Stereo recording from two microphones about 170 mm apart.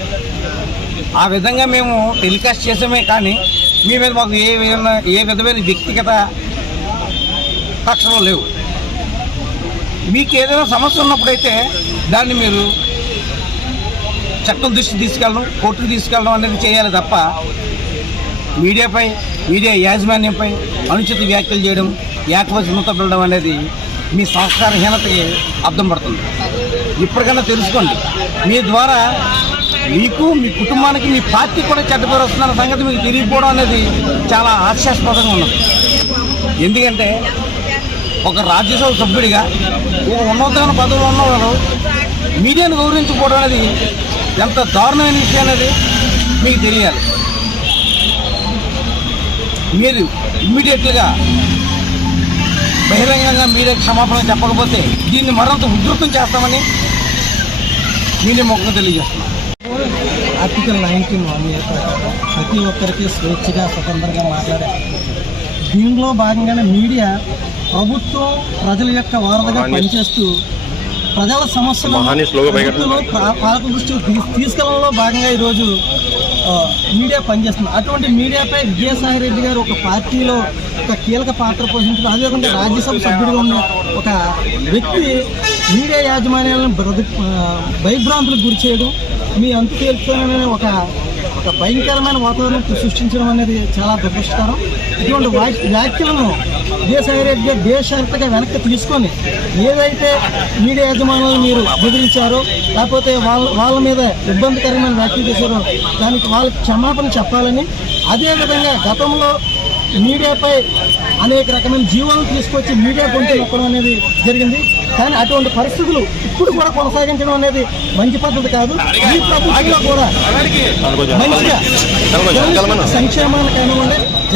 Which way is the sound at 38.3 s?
30° right (ahead or behind).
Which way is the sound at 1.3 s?
30° right (ahead or behind).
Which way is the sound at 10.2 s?
30° right (ahead or behind).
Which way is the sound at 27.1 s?
25° right (ahead or behind).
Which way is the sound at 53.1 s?
25° right (ahead or behind).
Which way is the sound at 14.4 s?
30° right (ahead or behind).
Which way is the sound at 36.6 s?
30° right (ahead or behind).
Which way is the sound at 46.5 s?
30° right (ahead or behind).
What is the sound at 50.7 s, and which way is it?
Speech, 30° right (ahead or behind).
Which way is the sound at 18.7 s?
30° right (ahead or behind).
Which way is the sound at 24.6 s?
25° right (ahead or behind).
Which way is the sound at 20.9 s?
30° right (ahead or behind).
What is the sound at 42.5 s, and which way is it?
Speech, 30° right (ahead or behind).